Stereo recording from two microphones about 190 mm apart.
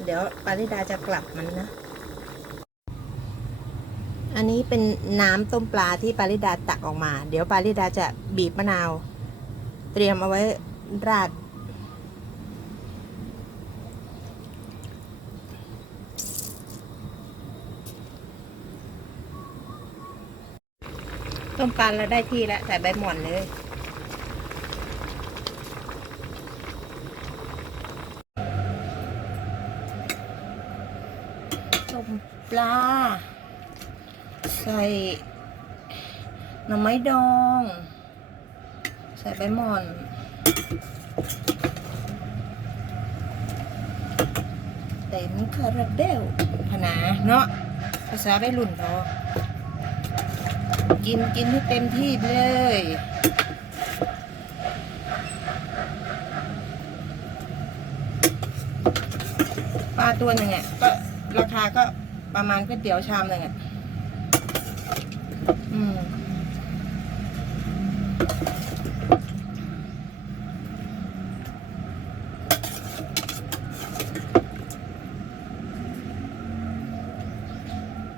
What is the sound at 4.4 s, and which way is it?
A woman's voice, 25° left (ahead or behind).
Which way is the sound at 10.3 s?
30° left (ahead or behind).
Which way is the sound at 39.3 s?
50° left (ahead or behind).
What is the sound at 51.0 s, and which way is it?
Speech, 45° left (ahead or behind).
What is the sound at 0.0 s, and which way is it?
Speech, 10° right (ahead or behind).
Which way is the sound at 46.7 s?
45° left (ahead or behind).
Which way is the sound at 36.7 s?
50° left (ahead or behind).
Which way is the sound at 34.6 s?
45° left (ahead or behind).